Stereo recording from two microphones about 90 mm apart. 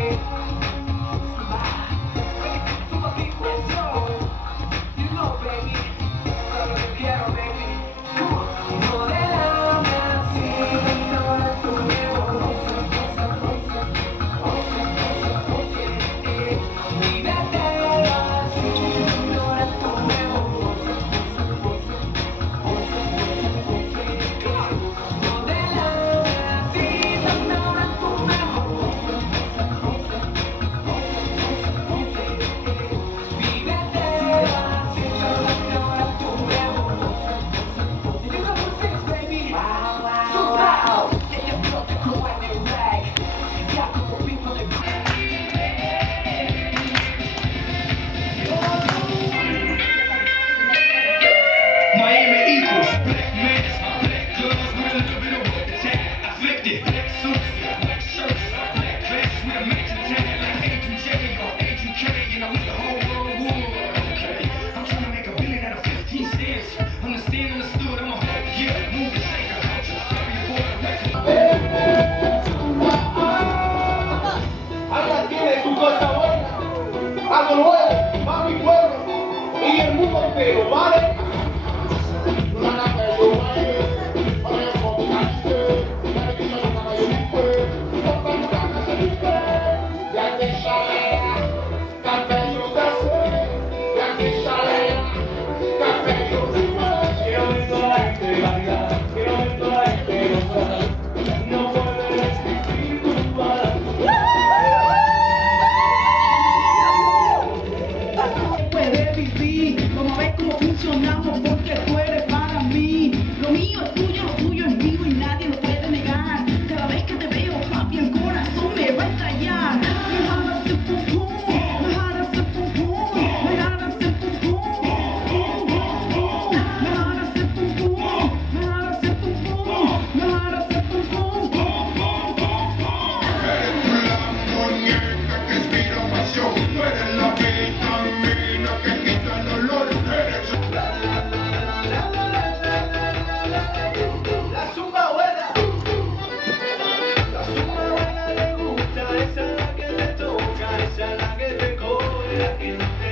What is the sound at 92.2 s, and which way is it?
Music, 25° left (ahead or behind).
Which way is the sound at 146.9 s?
15° left (ahead or behind).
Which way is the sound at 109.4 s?
15° left (ahead or behind).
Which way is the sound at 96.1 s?
30° left (ahead or behind).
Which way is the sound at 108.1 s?
10° left (ahead or behind).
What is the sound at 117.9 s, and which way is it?
Music, 5° left (ahead or behind).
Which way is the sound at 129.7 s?
10° left (ahead or behind).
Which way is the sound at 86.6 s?
Centre (ahead or behind).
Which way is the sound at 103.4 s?
20° left (ahead or behind).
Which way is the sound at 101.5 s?
25° left (ahead or behind).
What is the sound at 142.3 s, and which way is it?
Music, 10° left (ahead or behind).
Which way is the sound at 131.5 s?
15° left (ahead or behind).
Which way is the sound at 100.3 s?
5° left (ahead or behind).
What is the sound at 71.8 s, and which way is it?
Music, 10° left (ahead or behind).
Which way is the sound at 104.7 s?
5° left (ahead or behind).